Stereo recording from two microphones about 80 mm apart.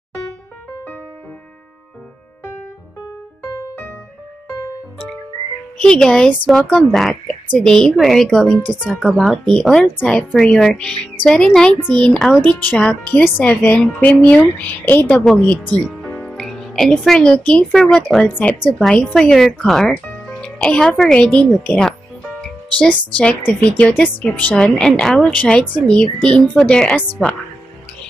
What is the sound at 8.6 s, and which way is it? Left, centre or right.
Speech, centre.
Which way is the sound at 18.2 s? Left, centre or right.
Left.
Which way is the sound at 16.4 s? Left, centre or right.
Centre.